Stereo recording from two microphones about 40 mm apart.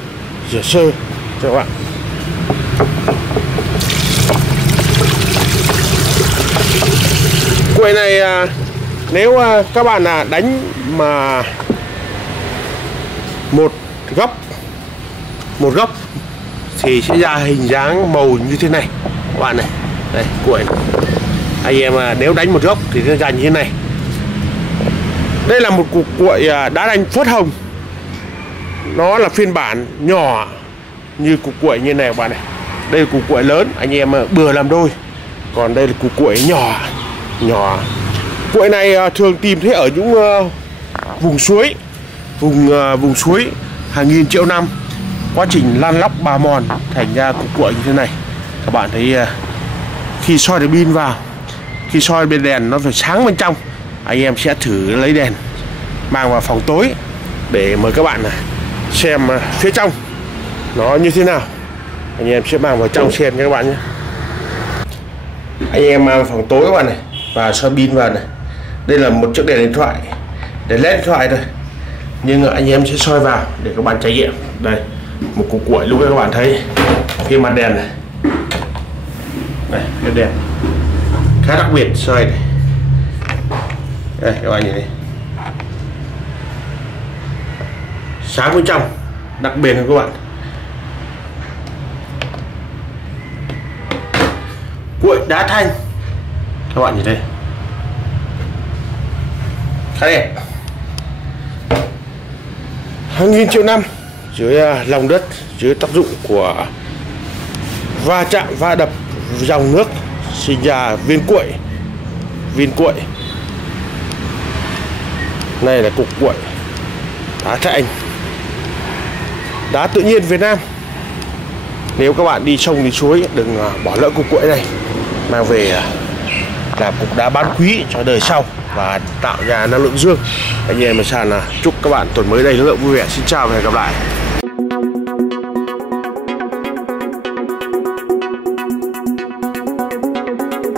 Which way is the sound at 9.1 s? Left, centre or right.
Left.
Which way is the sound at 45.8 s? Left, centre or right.
Centre.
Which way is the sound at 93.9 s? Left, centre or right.
Left.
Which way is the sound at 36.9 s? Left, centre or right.
Left.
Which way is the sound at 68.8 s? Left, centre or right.
Centre.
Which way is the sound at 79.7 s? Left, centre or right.
Left.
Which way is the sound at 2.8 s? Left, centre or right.
Left.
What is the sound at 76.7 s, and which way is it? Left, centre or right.
Speech, left.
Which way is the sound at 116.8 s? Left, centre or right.
Left.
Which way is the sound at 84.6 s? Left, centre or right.
Centre.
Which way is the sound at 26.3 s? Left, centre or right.
Centre.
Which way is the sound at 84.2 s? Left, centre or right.
Left.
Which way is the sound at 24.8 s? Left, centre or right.
Left.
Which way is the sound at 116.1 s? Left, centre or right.
Left.